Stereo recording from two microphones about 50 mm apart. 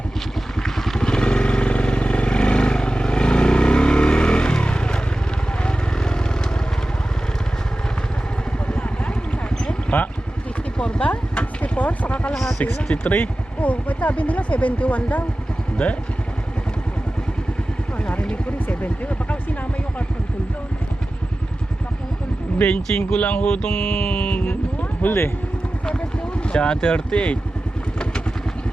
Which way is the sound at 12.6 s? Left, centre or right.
Left.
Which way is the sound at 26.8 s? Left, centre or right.
Left.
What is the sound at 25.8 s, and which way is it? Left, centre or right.
Run, left.